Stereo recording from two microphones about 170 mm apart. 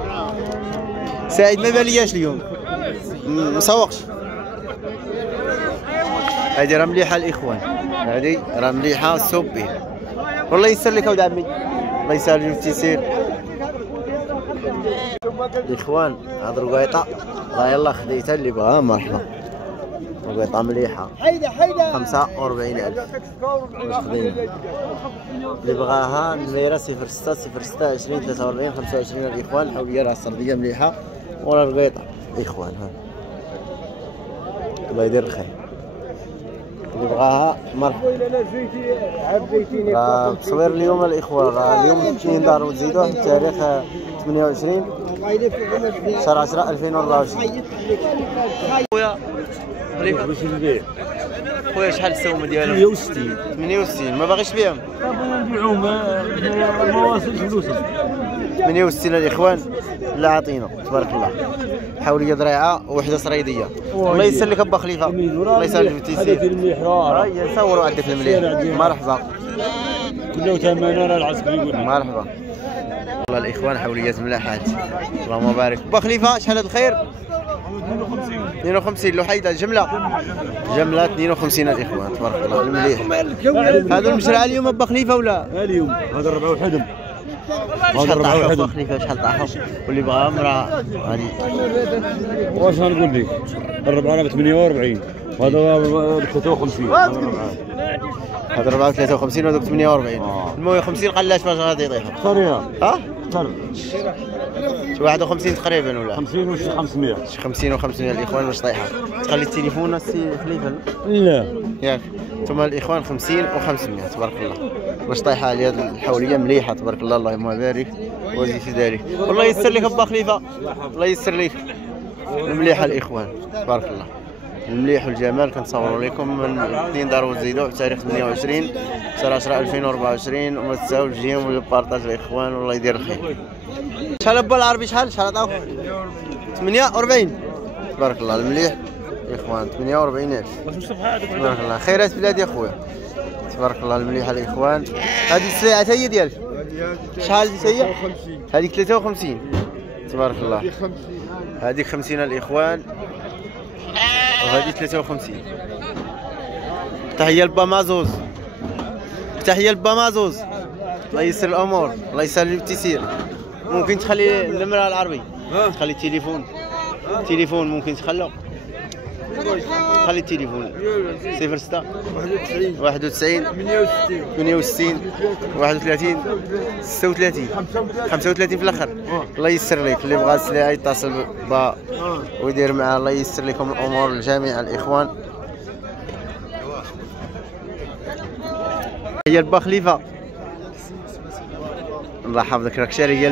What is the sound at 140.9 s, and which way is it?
A man's voice, 40° right (ahead or behind).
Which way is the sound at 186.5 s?
70° left (ahead or behind).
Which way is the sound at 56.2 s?
60° left (ahead or behind).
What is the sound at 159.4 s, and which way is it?
Speech, 5° right (ahead or behind).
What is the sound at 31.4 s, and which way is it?
Speech, 40° left (ahead or behind).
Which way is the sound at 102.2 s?
20° right (ahead or behind).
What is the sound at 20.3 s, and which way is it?
A man's voice, 20° left (ahead or behind).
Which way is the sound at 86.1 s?
40° right (ahead or behind).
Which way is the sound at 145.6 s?
25° left (ahead or behind).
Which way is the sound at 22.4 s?
20° left (ahead or behind).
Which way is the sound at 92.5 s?
30° right (ahead or behind).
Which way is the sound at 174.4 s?
35° left (ahead or behind).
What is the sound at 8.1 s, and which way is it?
Speech, 5° right (ahead or behind).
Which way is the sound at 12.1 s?
15° left (ahead or behind).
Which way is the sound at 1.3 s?
Centre (ahead or behind).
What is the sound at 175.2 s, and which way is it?
A man's voice, 15° left (ahead or behind).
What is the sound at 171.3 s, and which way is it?
Speech, 45° left (ahead or behind).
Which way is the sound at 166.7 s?
70° left (ahead or behind).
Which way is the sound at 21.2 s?
45° left (ahead or behind).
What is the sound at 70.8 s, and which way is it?
A man's voice, 30° right (ahead or behind).